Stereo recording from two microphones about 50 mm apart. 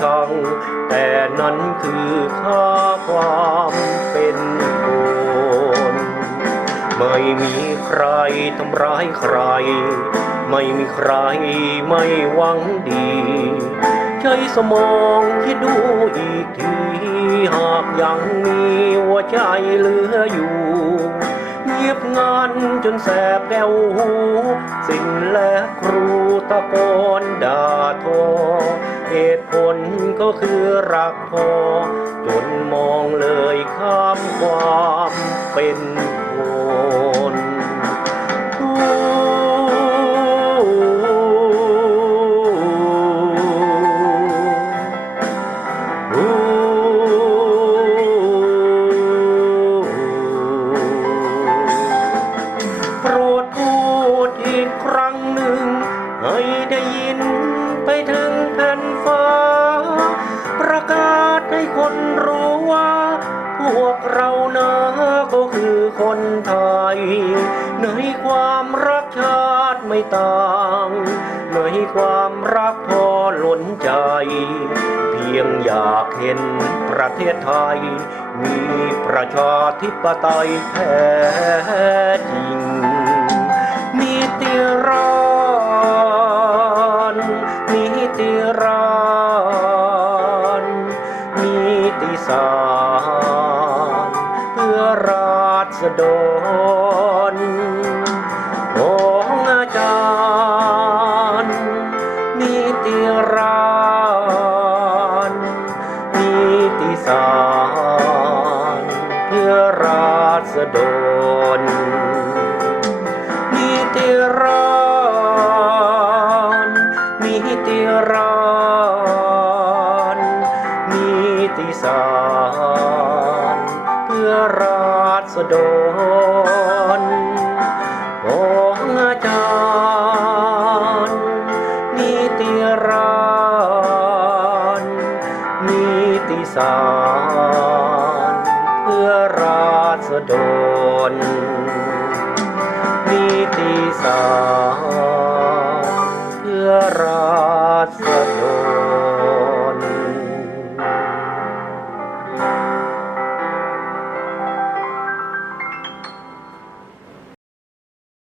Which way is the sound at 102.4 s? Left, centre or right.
Centre.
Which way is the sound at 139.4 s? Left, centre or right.
Right.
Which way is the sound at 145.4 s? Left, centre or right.
Left.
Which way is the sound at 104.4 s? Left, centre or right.
Right.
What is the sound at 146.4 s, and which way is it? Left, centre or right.
Music, centre.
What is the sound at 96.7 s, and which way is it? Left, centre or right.
Music, right.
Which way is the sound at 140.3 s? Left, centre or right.
Left.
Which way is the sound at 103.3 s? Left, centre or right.
Right.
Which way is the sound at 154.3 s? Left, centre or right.
Left.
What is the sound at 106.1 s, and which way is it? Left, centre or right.
Music, left.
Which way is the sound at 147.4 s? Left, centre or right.
Centre.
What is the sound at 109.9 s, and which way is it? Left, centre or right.
Music, right.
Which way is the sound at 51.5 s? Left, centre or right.
Left.